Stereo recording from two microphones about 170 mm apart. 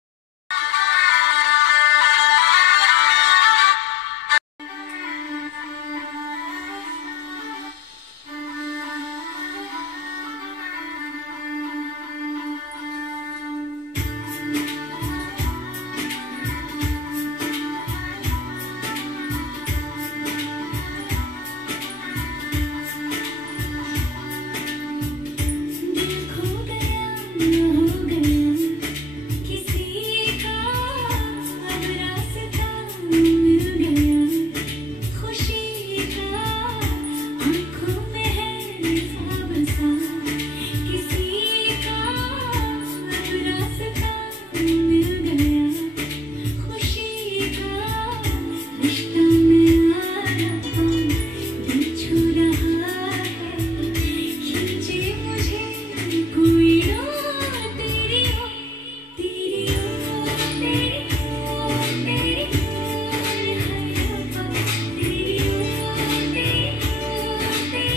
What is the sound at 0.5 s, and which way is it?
Music, 90° left.